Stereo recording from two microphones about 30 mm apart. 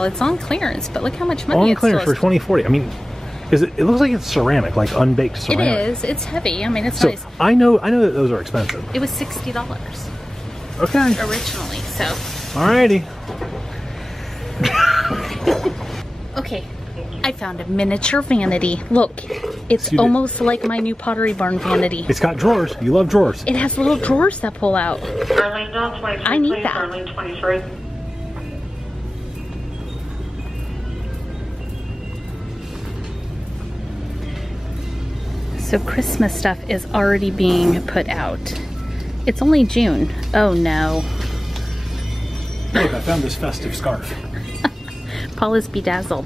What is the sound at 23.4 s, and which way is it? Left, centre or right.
Speech, left.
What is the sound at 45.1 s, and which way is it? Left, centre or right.
Speech, centre.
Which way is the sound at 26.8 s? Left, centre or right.
Centre.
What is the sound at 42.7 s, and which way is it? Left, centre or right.
Speech, centre.